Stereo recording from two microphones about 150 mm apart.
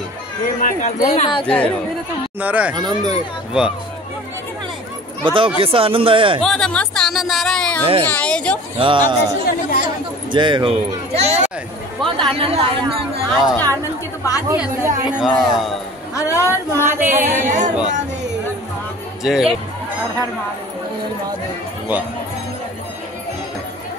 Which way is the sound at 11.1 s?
45° right (ahead or behind).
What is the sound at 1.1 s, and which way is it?
Speech, 40° left (ahead or behind).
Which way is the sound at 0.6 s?
60° left (ahead or behind).